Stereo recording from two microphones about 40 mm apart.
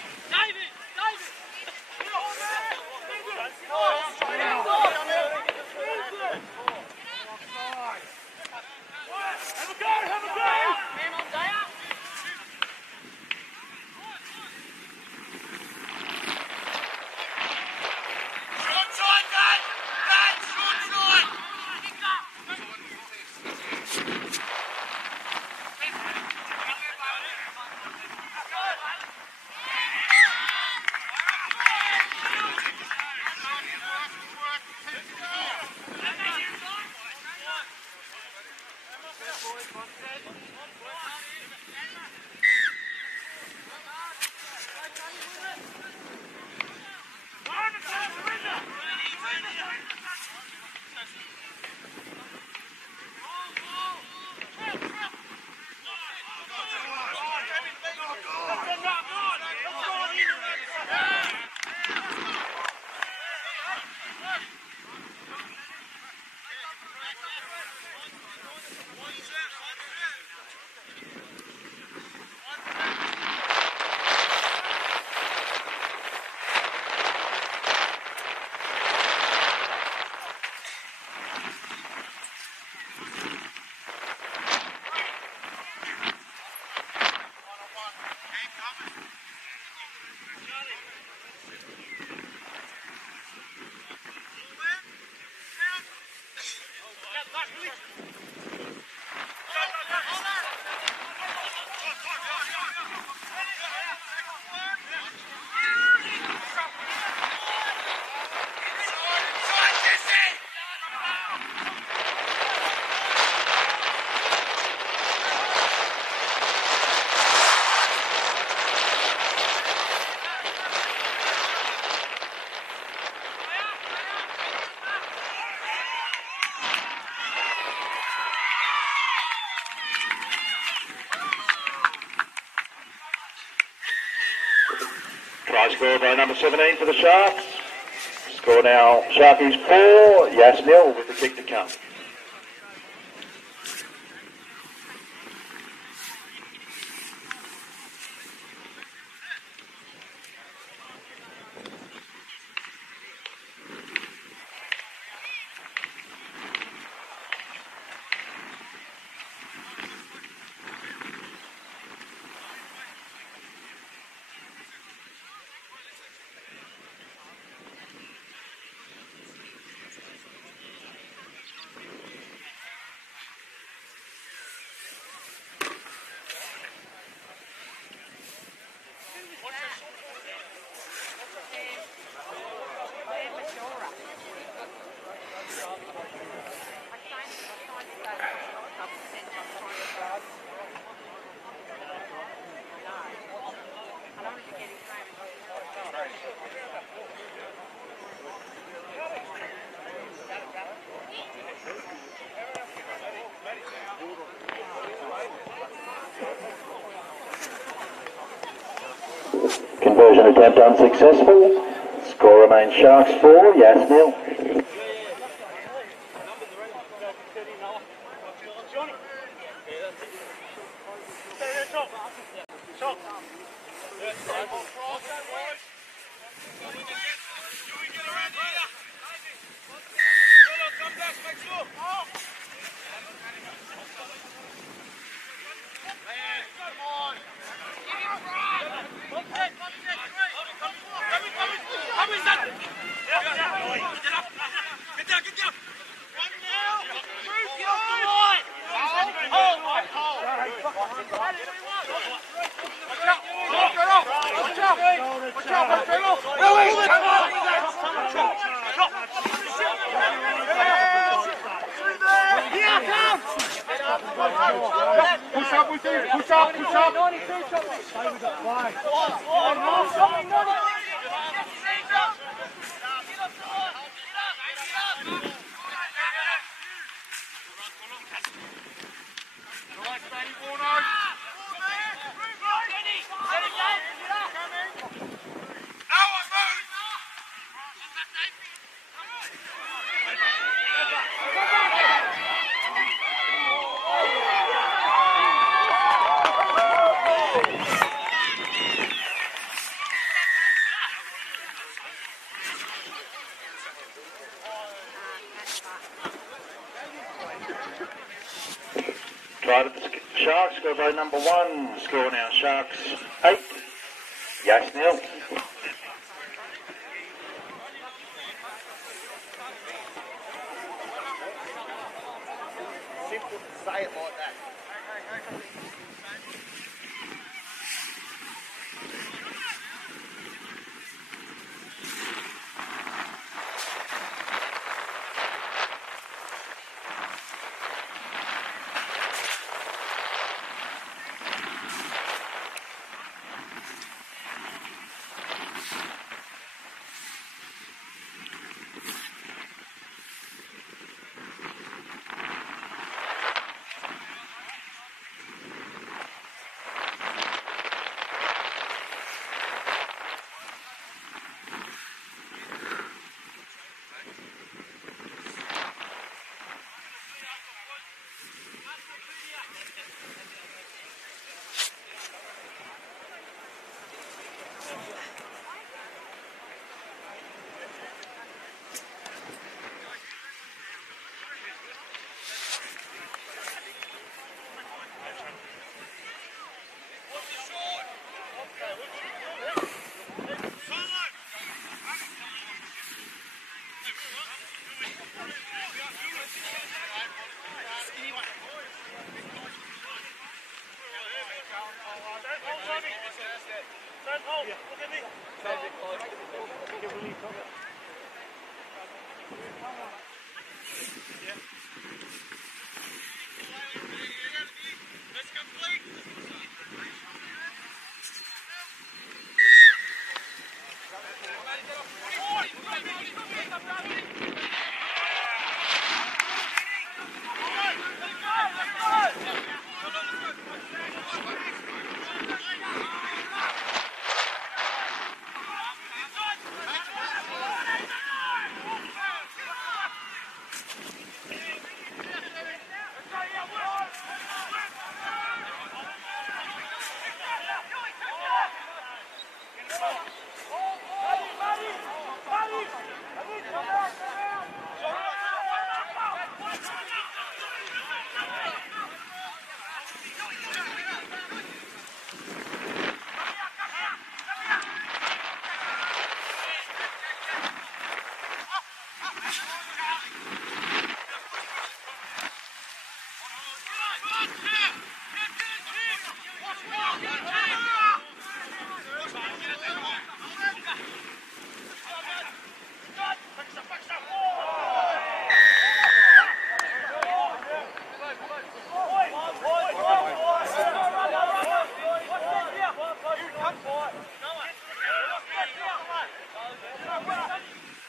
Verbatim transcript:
Try scored by number seventeen for the Sharks. Score now, Sharkies four, Yas nil with the kick to come. Conversion attempt unsuccessful. Score remains Sharks four, Yas nil. Push up with you, push up, push up. Try to the Sharks, go by number one. Score now, Sharks eight. Yes, nil. Simple to say it like that.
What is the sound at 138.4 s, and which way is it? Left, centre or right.
Speech, centre.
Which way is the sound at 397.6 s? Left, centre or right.
Centre.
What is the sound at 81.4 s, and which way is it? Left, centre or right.
Applause, centre.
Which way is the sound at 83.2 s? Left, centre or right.
Right.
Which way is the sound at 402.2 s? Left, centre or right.
Centre.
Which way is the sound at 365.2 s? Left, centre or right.
Right.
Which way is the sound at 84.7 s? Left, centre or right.
Left.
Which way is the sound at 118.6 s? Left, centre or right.
Centre.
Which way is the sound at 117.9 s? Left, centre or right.
Centre.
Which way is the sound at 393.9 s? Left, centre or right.
Centre.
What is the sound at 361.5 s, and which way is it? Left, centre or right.
Boat, right.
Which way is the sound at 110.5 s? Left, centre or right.
Centre.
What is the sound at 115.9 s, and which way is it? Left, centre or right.
Firecracker, centre.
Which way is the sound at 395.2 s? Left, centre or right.
Centre.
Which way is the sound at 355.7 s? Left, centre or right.
Centre.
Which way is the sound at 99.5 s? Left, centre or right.
Centre.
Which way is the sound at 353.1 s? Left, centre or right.
Centre.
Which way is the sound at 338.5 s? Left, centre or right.
Centre.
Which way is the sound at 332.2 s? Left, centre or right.
Centre.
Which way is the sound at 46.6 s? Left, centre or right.
Left.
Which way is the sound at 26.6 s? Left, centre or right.
Centre.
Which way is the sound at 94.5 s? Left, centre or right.
Centre.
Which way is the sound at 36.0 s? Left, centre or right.
Centre.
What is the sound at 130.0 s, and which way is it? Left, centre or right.
Run, centre.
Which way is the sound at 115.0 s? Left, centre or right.
Centre.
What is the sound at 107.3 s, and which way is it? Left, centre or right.
Applause, centre.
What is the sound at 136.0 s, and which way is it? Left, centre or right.
Speech, centre.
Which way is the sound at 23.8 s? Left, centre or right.
Centre.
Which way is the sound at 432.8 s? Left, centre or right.
Centre.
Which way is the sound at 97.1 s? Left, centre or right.
Centre.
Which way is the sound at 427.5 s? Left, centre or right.
Centre.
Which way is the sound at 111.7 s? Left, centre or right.
Centre.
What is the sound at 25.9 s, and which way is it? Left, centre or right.
Run, centre.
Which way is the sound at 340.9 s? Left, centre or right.
Centre.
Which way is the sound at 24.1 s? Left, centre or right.
Left.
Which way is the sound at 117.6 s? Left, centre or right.
Left.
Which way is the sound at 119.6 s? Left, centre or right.
Centre.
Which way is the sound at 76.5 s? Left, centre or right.
Centre.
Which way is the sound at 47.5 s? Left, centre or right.
Centre.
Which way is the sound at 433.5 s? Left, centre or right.
Centre.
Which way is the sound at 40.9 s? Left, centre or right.
Centre.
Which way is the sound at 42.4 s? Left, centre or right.
Centre.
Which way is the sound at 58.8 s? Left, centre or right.
Centre.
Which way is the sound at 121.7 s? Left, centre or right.
Centre.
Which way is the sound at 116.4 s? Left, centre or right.
Centre.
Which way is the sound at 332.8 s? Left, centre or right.
Centre.